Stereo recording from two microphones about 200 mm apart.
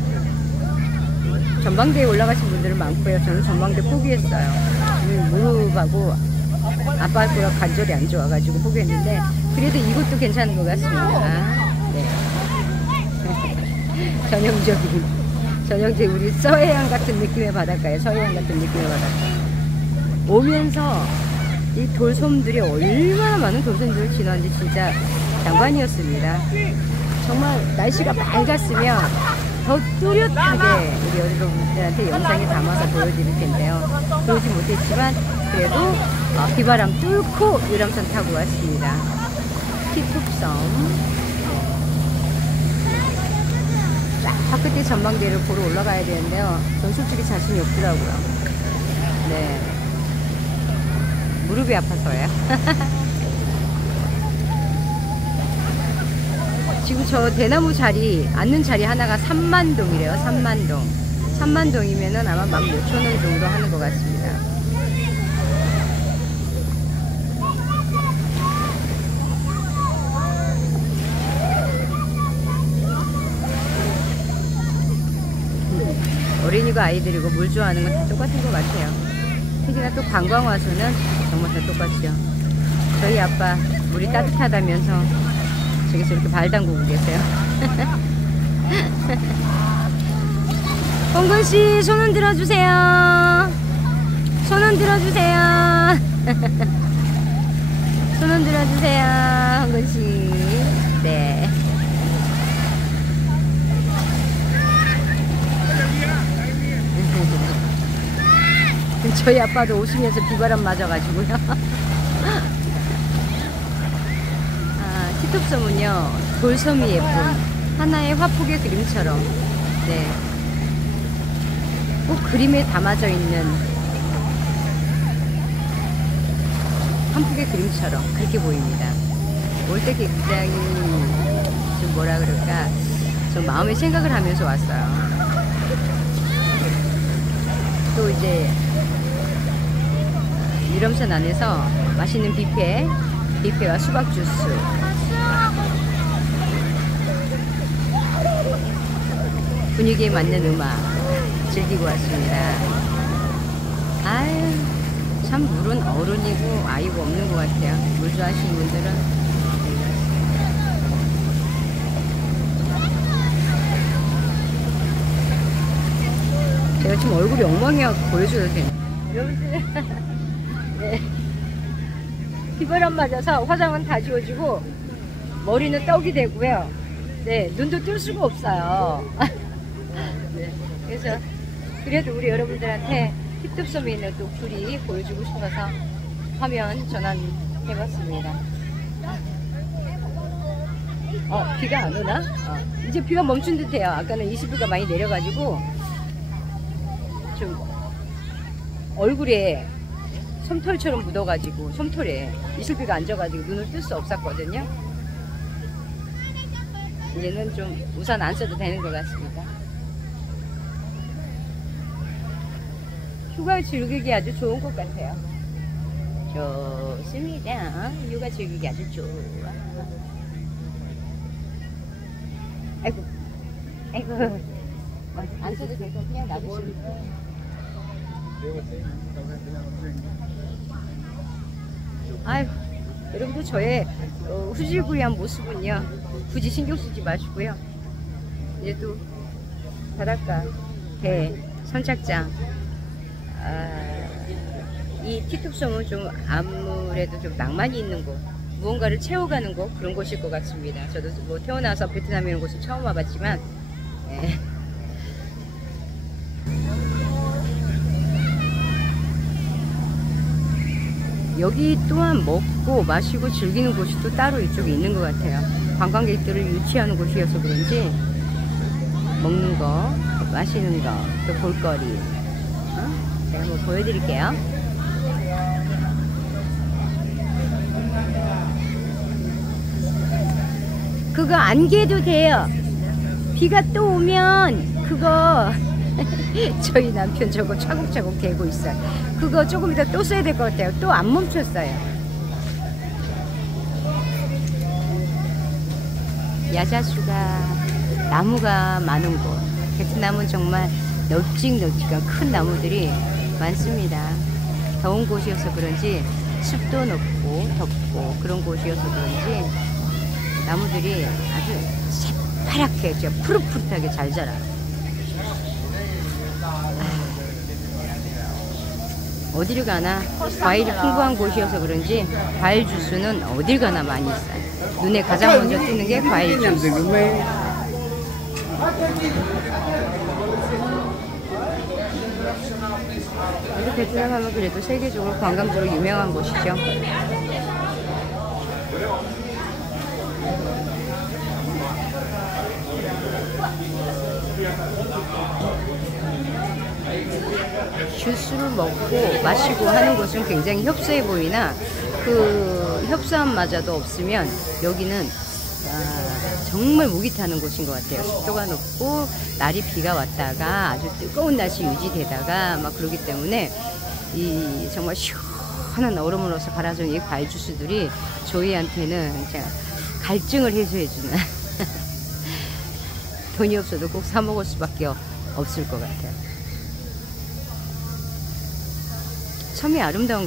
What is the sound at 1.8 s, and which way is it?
Speech, 5° left (ahead or behind).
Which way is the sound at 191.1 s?
30° right (ahead or behind).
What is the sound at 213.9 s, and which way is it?
Speech, 5° left (ahead or behind).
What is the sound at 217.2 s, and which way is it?
Speech, 5° left (ahead or behind).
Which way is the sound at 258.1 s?
45° left (ahead or behind).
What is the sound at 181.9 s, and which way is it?
Speech, 5° right (ahead or behind).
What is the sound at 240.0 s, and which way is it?
Speech, 10° left (ahead or behind).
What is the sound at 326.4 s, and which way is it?
Speech, 55° left (ahead or behind).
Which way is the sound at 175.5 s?
Centre (ahead or behind).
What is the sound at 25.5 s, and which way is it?
Speech, 10° left (ahead or behind).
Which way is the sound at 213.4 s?
5° left (ahead or behind).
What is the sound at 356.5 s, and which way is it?
Speech, centre (ahead or behind).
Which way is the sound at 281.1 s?
5° left (ahead or behind).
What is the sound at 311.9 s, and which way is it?
Speech, centre (ahead or behind).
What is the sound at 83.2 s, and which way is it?
Speech, 5° left (ahead or behind).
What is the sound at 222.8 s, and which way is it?
Speech, 10° left (ahead or behind).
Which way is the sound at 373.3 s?
Centre (ahead or behind).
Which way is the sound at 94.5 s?
Centre (ahead or behind).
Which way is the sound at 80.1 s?
10° left (ahead or behind).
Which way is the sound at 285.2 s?
10° left (ahead or behind).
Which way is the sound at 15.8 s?
5° left (ahead or behind).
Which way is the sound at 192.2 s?
50° right (ahead or behind).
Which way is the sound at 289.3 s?
Centre (ahead or behind).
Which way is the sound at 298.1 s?
5° left (ahead or behind).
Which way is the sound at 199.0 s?
Centre (ahead or behind).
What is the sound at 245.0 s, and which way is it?
Speech, 5° right (ahead or behind).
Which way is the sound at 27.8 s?
15° left (ahead or behind).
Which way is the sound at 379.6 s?
Centre (ahead or behind).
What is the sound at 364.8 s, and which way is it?
Speech, centre (ahead or behind).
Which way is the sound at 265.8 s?
5° right (ahead or behind).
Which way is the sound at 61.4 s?
Centre (ahead or behind).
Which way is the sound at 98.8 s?
5° left (ahead or behind).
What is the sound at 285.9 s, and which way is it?
Speech, centre (ahead or behind).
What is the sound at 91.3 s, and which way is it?
Speech, centre (ahead or behind).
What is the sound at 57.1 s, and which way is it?
Speech, 5° left (ahead or behind).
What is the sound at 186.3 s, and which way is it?
Speech, centre (ahead or behind).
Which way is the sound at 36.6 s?
10° left (ahead or behind).